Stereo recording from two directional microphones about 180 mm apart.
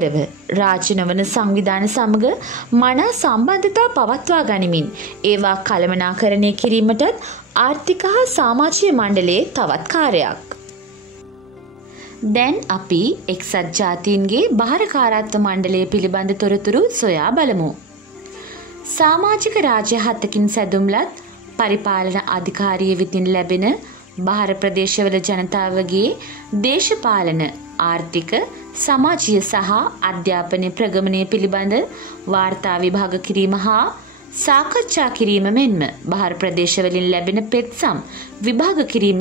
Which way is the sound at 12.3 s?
45° right (ahead or behind).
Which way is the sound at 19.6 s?
50° right (ahead or behind).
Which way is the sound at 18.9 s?
50° right (ahead or behind).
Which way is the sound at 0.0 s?
45° right (ahead or behind).